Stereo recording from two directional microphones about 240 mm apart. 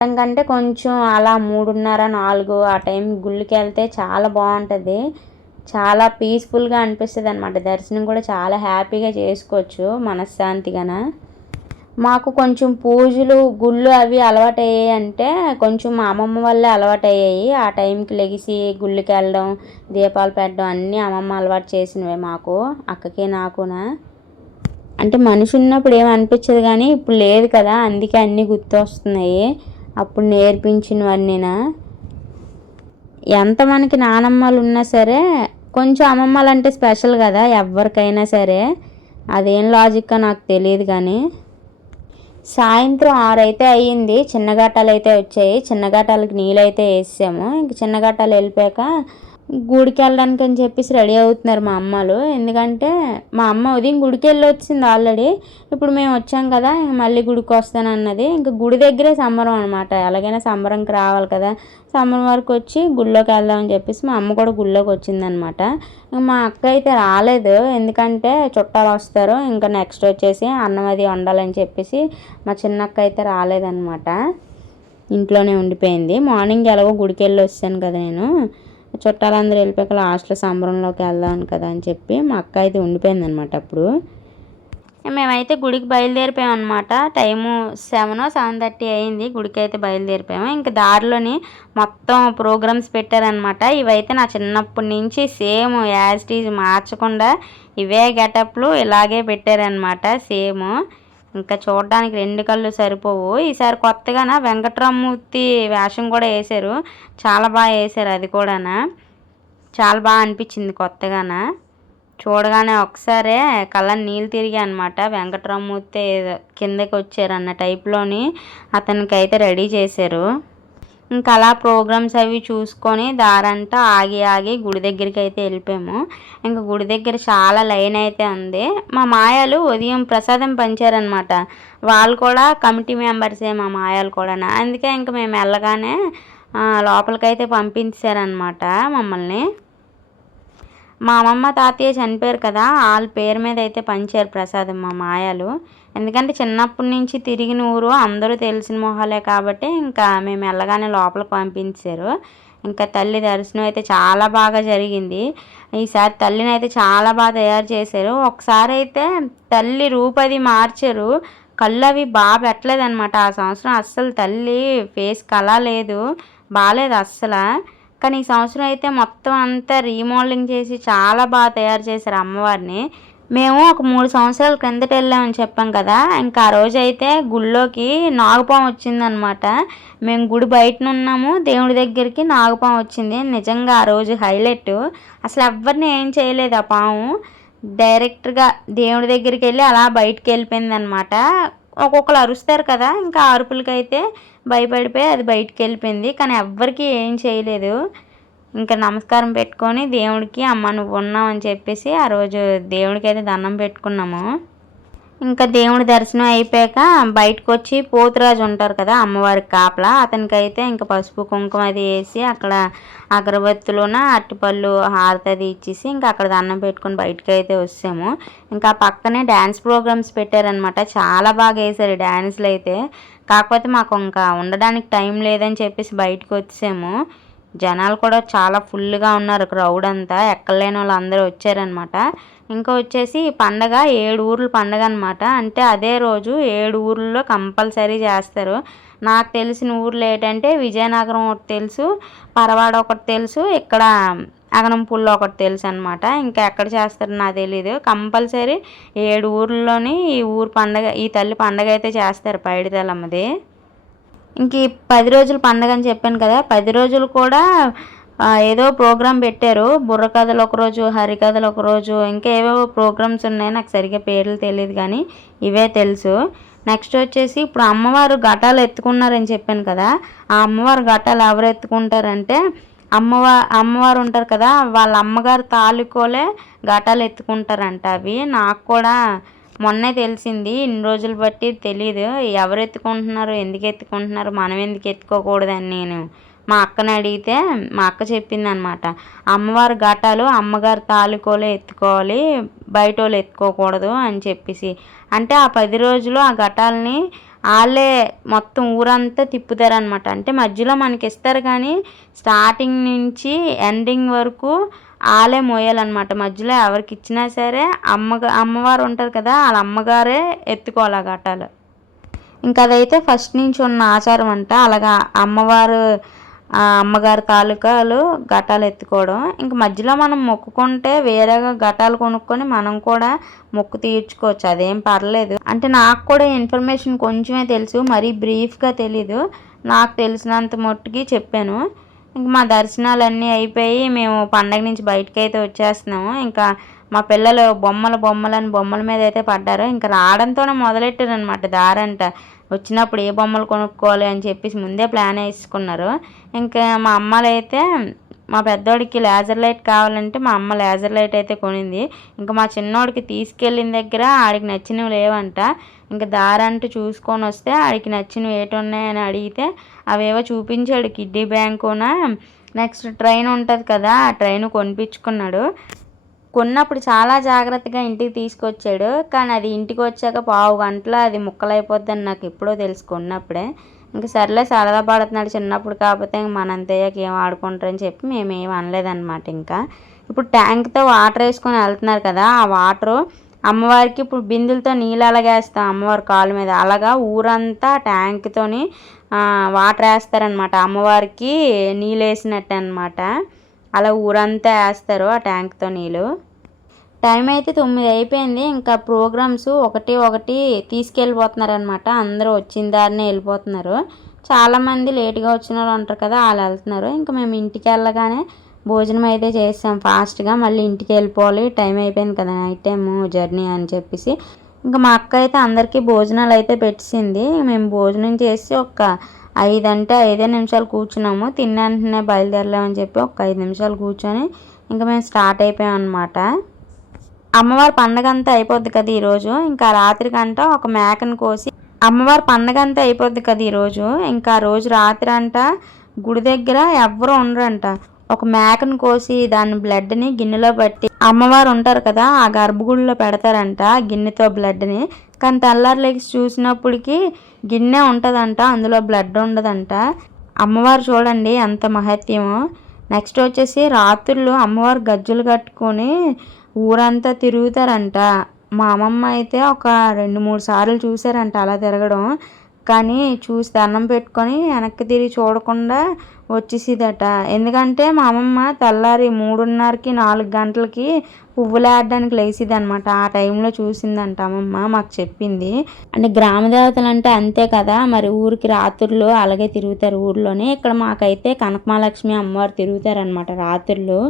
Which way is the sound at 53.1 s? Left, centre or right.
Centre.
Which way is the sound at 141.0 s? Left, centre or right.
Centre.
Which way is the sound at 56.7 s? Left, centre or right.
Centre.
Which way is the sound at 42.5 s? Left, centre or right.
Left.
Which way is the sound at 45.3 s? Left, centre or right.
Centre.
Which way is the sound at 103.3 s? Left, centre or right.
Centre.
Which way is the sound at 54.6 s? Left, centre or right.
Centre.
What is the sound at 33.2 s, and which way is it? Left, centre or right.
A woman's voice, centre.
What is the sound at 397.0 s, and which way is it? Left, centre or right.
A woman's voice, centre.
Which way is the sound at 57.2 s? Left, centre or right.
Left.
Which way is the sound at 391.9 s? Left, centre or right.
Centre.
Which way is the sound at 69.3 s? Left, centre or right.
Left.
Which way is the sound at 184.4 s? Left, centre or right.
Centre.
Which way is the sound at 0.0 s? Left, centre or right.
Centre.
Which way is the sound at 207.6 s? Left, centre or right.
Centre.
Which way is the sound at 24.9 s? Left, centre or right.
Left.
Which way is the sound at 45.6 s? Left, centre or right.
Centre.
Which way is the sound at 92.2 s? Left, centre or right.
Centre.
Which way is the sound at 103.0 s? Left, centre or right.
Left.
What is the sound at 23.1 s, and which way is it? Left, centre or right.
A woman's voice, centre.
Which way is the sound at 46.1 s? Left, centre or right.
Centre.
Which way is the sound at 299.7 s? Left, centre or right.
Centre.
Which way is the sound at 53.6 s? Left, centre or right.
Centre.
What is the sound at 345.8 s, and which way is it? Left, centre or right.
A woman's voice, centre.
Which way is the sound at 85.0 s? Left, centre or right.
Centre.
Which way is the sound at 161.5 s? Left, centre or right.
Centre.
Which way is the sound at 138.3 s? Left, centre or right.
Centre.